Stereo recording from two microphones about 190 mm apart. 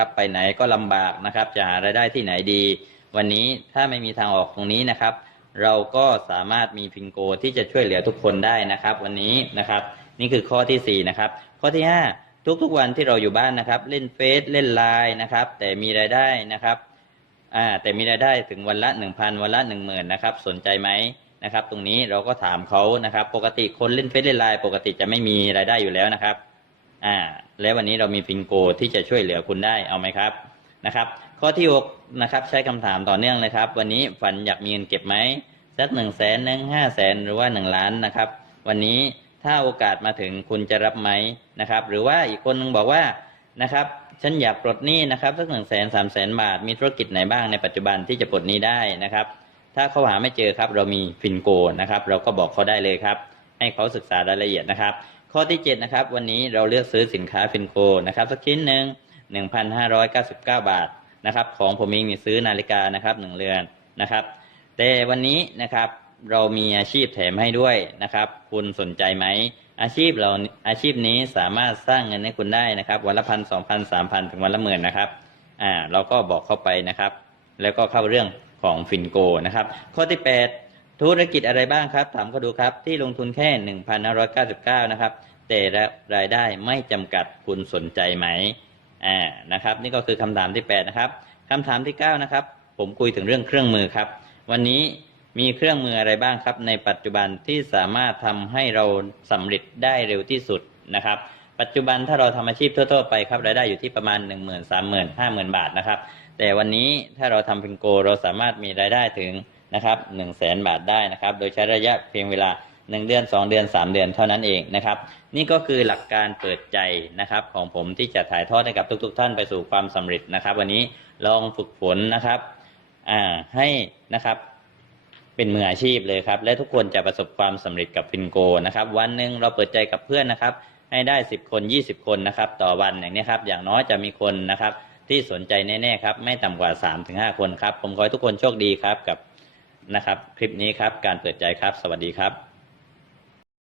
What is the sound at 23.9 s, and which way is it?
A man's voice, 45° right (ahead or behind).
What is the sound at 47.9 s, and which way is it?
A man's voice, 45° right (ahead or behind).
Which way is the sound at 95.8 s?
45° right (ahead or behind).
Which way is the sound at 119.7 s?
35° right (ahead or behind).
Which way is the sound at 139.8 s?
50° right (ahead or behind).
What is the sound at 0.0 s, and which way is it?
Speech, 45° right (ahead or behind).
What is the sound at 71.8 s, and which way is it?
A man's voice, 40° right (ahead or behind).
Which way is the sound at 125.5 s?
40° right (ahead or behind).